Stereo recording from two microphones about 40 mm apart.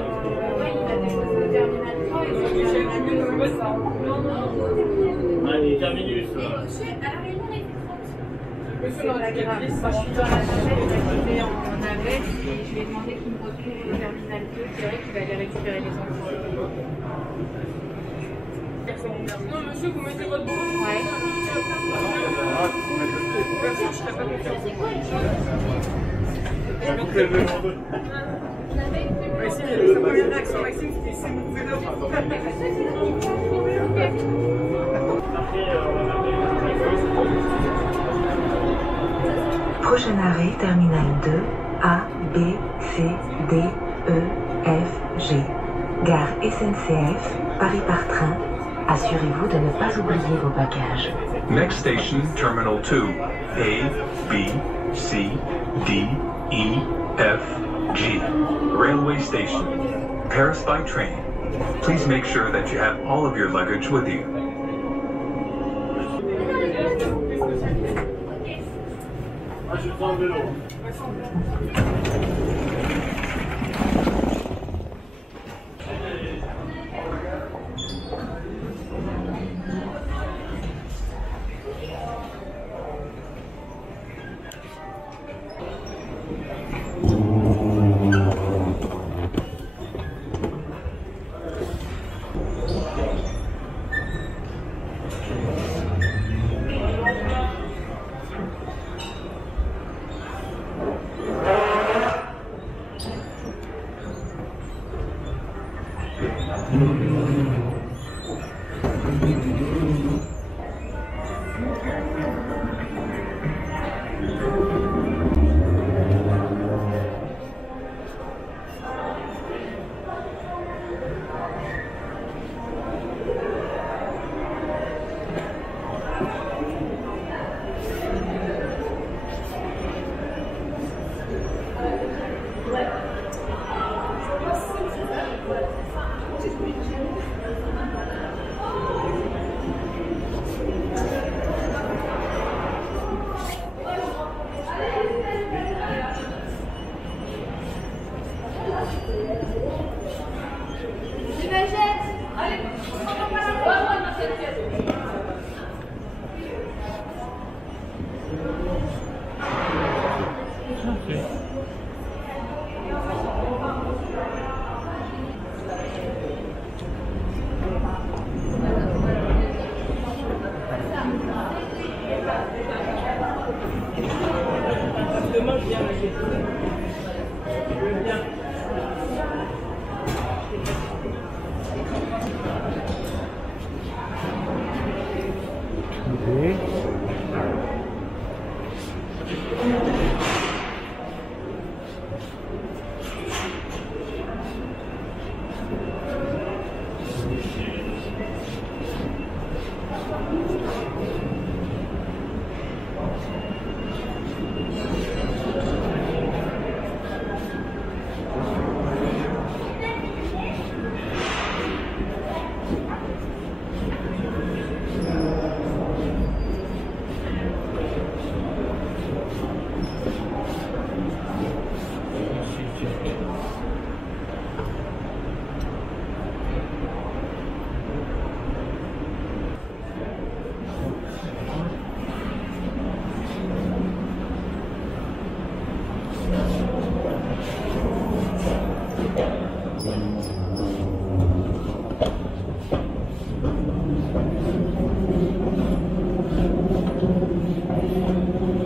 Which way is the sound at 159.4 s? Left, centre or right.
Centre.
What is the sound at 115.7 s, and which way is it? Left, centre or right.
Vehicle, centre.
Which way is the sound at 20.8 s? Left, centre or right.
Right.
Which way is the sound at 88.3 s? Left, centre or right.
Left.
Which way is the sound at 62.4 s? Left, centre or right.
Centre.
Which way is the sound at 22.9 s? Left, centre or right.
Right.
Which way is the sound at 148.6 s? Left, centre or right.
Centre.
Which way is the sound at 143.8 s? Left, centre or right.
Centre.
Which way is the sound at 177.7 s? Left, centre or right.
Centre.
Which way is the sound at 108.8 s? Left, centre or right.
Centre.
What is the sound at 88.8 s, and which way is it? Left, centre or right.
Vehicle, left.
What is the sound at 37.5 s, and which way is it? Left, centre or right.
Train, centre.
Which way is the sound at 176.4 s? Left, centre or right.
Centre.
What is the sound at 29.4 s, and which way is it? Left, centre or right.
Chatter, centre.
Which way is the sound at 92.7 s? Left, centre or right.
Centre.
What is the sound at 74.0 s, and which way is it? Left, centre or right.
Vehicle, left.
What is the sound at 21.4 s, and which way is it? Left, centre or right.
Speech, centre.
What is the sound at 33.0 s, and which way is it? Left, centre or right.
Speech, centre.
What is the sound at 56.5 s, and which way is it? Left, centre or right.
A man's voice, centre.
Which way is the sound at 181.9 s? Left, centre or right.
Centre.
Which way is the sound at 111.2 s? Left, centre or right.
Centre.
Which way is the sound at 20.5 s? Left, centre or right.
Right.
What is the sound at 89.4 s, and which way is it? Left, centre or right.
Music, left.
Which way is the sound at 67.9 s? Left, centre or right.
Centre.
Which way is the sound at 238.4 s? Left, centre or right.
Centre.